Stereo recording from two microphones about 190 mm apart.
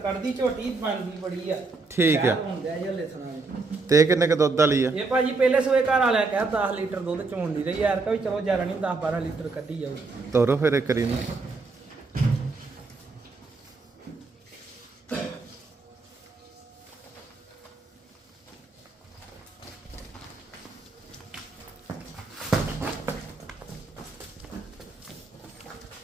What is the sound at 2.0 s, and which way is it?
Speech, 15° right (ahead or behind).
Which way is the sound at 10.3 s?
10° right (ahead or behind).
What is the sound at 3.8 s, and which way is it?
Speech, 15° right (ahead or behind).